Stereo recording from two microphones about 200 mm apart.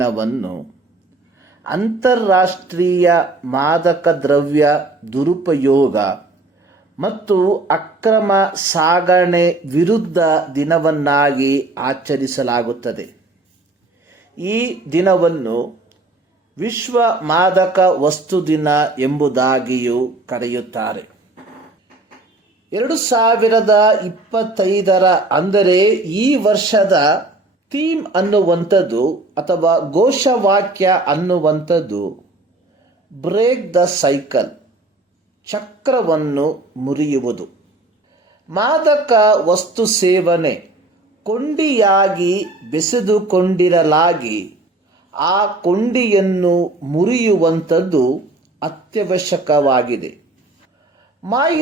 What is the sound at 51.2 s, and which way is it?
Speech, 20° right (ahead or behind).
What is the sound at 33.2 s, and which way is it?
Speech, 15° right (ahead or behind).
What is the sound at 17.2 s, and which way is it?
Speech, 15° right (ahead or behind).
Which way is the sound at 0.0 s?
10° right (ahead or behind).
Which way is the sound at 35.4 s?
20° right (ahead or behind).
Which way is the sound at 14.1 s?
10° right (ahead or behind).